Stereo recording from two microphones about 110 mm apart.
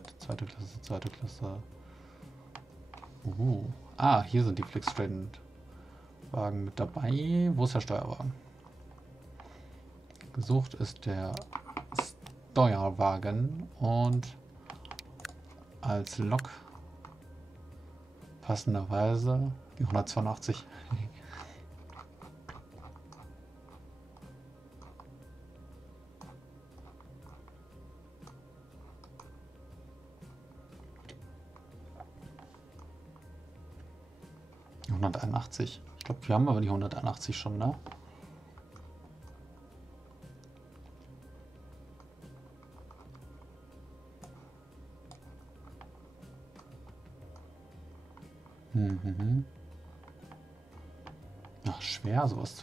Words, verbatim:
Zweite Klasse, zweite Klasse. Uh. Ah, hier sind die Flixtrain-Wagen mit dabei. Wo ist der Steuerwagen? Gesucht ist der Steuerwagen und als Lok passenderweise die hundertzweiundachtzig. hunderteinundachtzig. Ich glaube, wir haben aber die hunderteinundachtzig schon, ne? Mhm. Ach, schwer sowas zu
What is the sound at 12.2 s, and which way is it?
Speech, centre (ahead or behind).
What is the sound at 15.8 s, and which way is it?
Speech, centre (ahead or behind).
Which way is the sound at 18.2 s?
Centre (ahead or behind).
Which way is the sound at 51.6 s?
Centre (ahead or behind).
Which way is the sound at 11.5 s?
25° left (ahead or behind).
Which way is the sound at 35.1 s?
Centre (ahead or behind).